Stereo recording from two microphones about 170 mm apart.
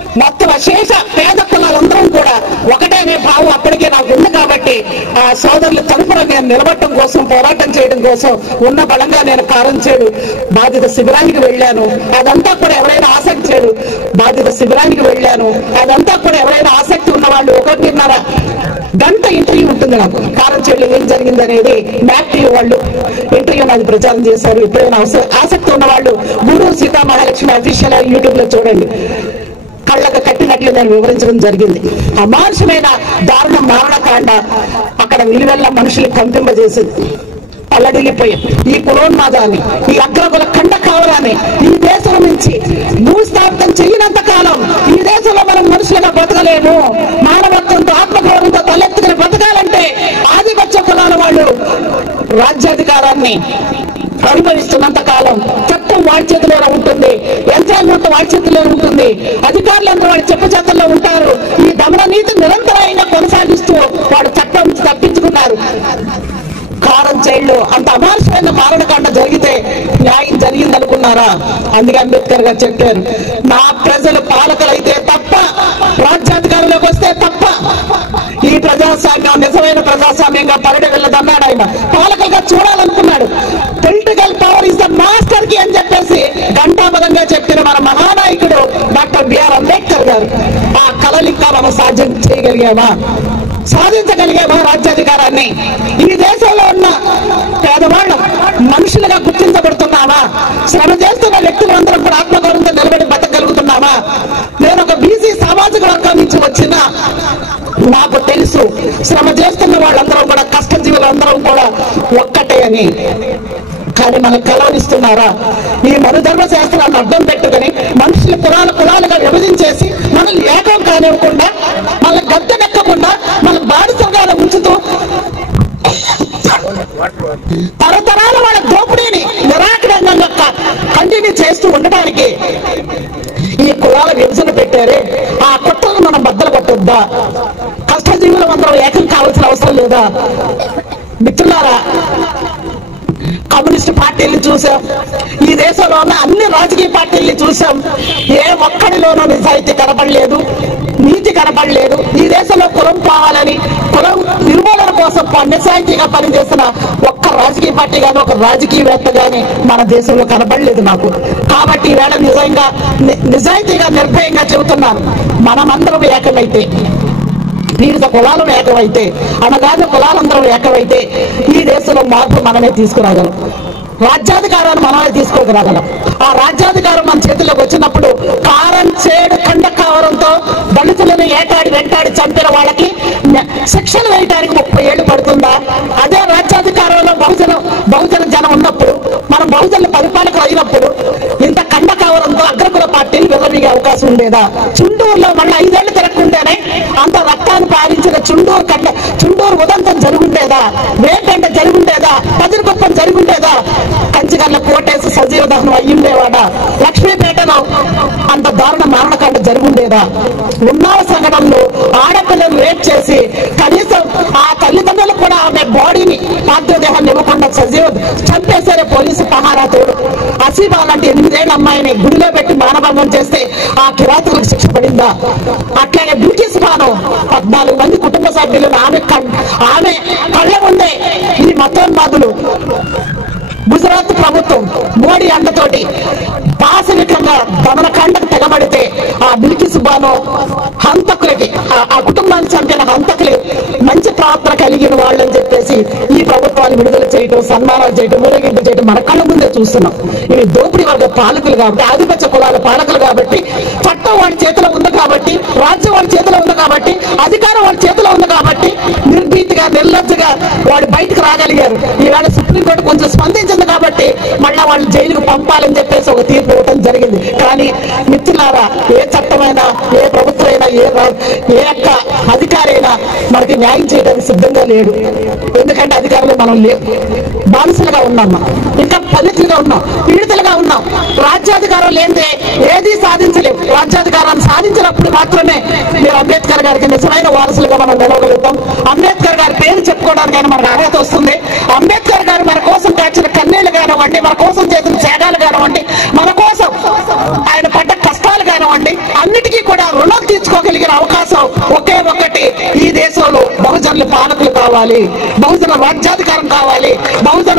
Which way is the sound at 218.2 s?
40° right (ahead or behind).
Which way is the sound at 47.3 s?
45° right (ahead or behind).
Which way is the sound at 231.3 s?
40° right (ahead or behind).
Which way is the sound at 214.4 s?
40° right (ahead or behind).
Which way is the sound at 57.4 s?
40° right (ahead or behind).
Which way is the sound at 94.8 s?
45° right (ahead or behind).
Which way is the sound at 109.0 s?
40° right (ahead or behind).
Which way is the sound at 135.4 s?
40° right (ahead or behind).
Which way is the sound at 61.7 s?
45° right (ahead or behind).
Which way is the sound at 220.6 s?
35° right (ahead or behind).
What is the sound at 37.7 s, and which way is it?
A man's voice, 45° right (ahead or behind).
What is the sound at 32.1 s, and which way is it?
A man's voice, 45° right (ahead or behind).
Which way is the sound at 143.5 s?
40° right (ahead or behind).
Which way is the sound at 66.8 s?
40° right (ahead or behind).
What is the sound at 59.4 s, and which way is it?
Speech, 40° right (ahead or behind).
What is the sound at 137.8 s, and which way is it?
Music, 40° right (ahead or behind).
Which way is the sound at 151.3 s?
40° right (ahead or behind).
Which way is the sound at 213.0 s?
40° right (ahead or behind).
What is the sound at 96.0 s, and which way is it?
A woman's voice, 40° right (ahead or behind).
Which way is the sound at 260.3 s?
40° right (ahead or behind).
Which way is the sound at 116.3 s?
40° right (ahead or behind).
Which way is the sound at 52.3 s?
40° right (ahead or behind).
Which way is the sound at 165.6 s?
40° right (ahead or behind).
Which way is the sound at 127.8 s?
40° right (ahead or behind).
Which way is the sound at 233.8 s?
35° right (ahead or behind).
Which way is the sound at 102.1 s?
40° right (ahead or behind).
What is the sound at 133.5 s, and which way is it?
Music, 40° right (ahead or behind).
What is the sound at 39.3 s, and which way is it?
Music, 45° right (ahead or behind).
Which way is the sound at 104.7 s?
40° right (ahead or behind).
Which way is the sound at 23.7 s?
45° right (ahead or behind).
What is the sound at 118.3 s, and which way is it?
Music, 40° right (ahead or behind).